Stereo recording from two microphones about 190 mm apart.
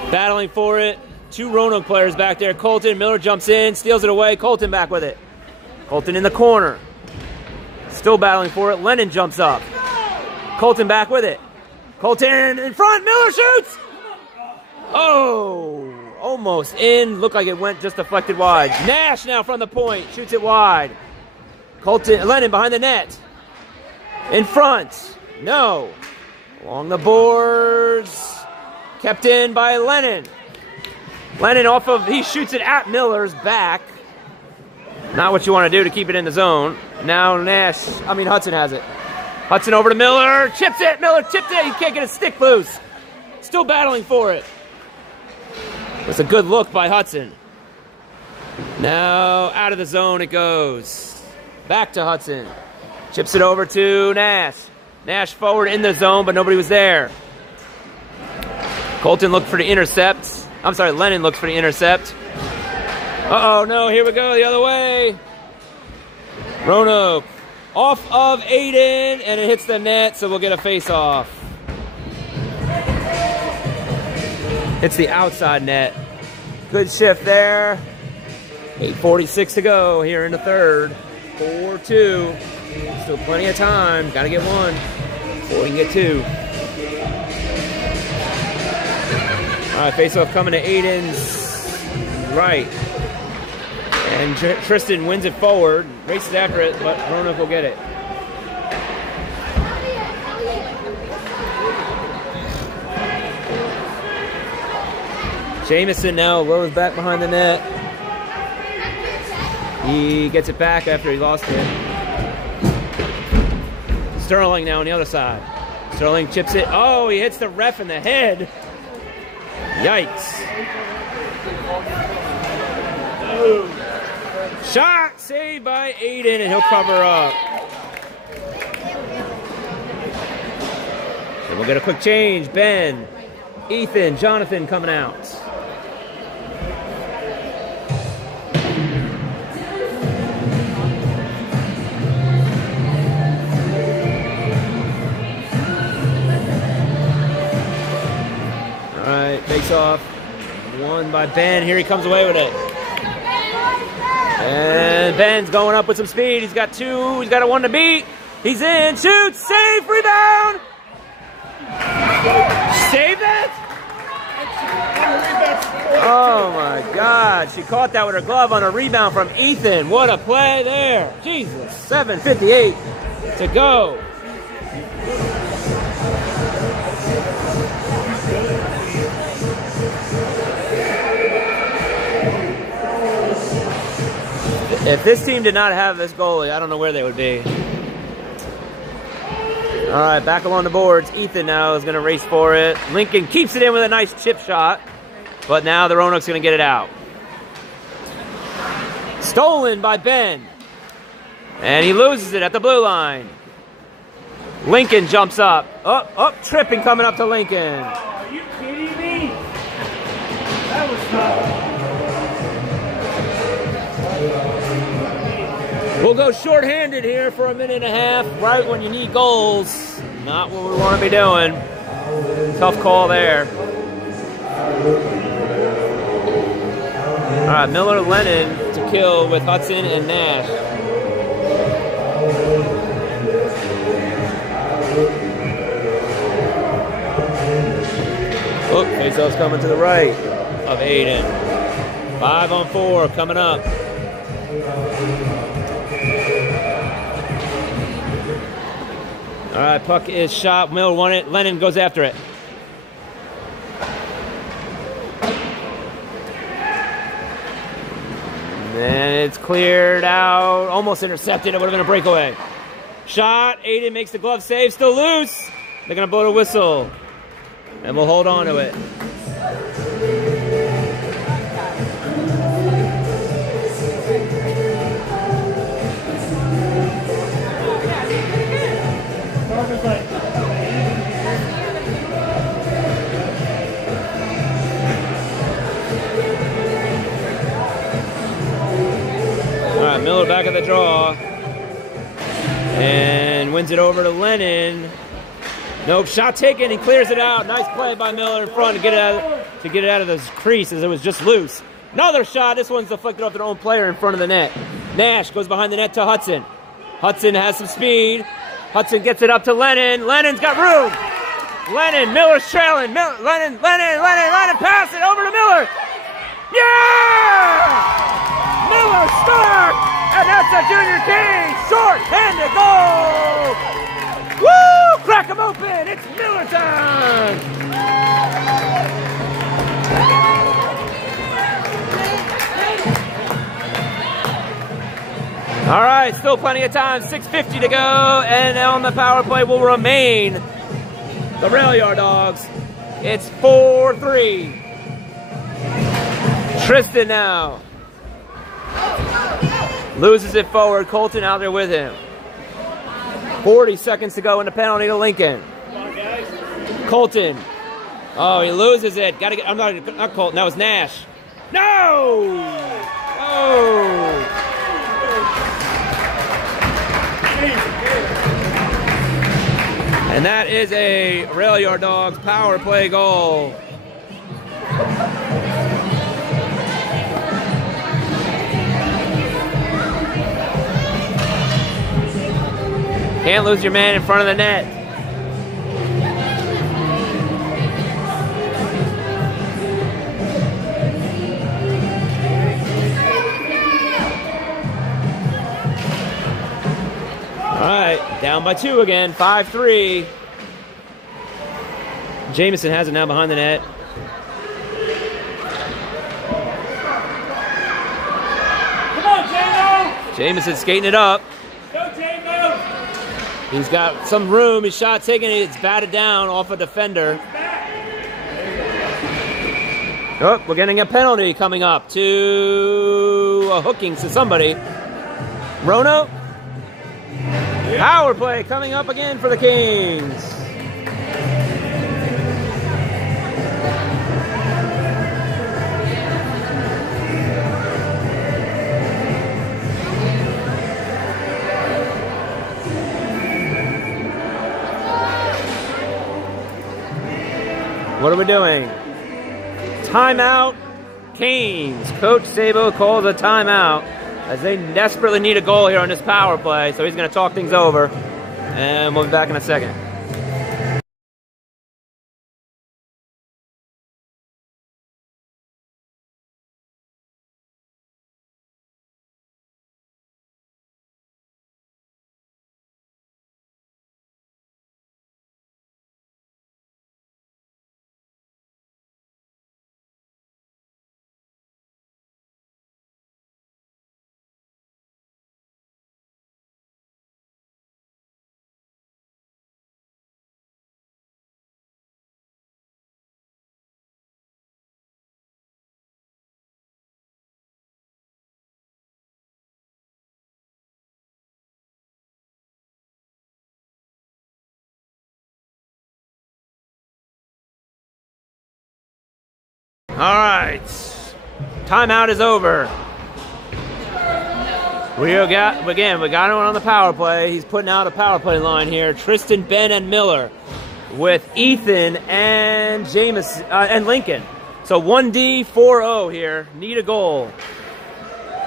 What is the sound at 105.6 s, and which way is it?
Speech, 55° left (ahead or behind).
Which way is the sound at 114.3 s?
50° left (ahead or behind).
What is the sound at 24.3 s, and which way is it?
A man's voice, 20° right (ahead or behind).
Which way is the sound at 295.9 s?
45° left (ahead or behind).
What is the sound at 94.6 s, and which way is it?
Speech, 45° left (ahead or behind).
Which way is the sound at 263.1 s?
35° left (ahead or behind).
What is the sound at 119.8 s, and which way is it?
Speech, 50° left (ahead or behind).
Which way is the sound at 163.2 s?
65° right (ahead or behind).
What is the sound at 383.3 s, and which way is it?
Speech, 5° left (ahead or behind).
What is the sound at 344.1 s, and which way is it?
Speech, 25° left (ahead or behind).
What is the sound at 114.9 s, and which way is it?
Speech, 50° left (ahead or behind).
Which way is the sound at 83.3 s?
65° left (ahead or behind).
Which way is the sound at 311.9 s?
10° right (ahead or behind).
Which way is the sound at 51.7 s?
25° right (ahead or behind).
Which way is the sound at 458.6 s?
35° left (ahead or behind).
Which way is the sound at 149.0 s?
60° left (ahead or behind).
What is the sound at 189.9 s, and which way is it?
Speech, 20° right (ahead or behind).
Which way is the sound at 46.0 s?
20° right (ahead or behind).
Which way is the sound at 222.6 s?
5° left (ahead or behind).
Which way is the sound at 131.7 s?
60° left (ahead or behind).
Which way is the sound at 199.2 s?
15° right (ahead or behind).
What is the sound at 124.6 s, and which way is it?
Speech, 55° left (ahead or behind).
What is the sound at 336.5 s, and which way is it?
Speech, 10° right (ahead or behind).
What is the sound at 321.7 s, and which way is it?
Run, 15° right (ahead or behind).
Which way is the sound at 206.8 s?
15° left (ahead or behind).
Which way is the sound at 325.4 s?
20° left (ahead or behind).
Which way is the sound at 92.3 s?
50° left (ahead or behind).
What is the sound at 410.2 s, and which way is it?
Speech, 5° right (ahead or behind).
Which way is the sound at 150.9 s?
60° left (ahead or behind).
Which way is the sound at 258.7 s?
15° left (ahead or behind).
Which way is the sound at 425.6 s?
20° right (ahead or behind).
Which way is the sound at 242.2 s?
30° left (ahead or behind).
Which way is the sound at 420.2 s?
15° right (ahead or behind).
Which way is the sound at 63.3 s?
10° left (ahead or behind).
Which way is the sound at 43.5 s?
30° right (ahead or behind).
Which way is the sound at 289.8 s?
35° left (ahead or behind).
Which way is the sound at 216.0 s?
60° left (ahead or behind).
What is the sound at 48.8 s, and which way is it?
Speech, 30° right (ahead or behind).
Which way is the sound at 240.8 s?
40° left (ahead or behind).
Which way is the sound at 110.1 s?
65° left (ahead or behind).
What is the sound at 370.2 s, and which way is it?
Speech, 50° left (ahead or behind).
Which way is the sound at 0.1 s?
30° right (ahead or behind).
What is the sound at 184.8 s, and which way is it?
Speech, 15° right (ahead or behind).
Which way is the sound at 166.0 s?
15° right (ahead or behind).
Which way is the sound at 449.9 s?
10° right (ahead or behind).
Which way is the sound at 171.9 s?
20° right (ahead or behind).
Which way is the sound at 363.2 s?
35° left (ahead or behind).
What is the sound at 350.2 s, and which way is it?
Speech, 5° right (ahead or behind).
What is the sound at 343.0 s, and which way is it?
Speech, 5° left (ahead or behind).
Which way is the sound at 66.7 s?
25° left (ahead or behind).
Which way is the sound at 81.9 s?
70° left (ahead or behind).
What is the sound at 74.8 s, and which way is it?
Speech, 70° left (ahead or behind).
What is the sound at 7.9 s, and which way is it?
A man's voice, 10° right (ahead or behind).